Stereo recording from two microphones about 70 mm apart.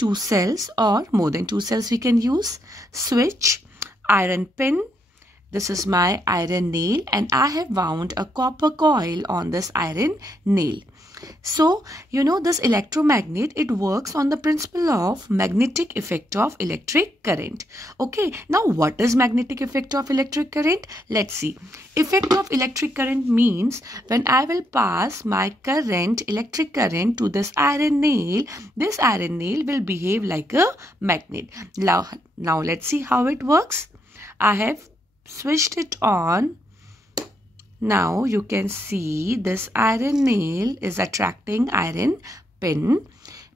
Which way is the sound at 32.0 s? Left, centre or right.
Right.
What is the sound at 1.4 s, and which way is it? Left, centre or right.
Speech, right.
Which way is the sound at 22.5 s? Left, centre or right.
Right.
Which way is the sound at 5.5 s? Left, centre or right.
Right.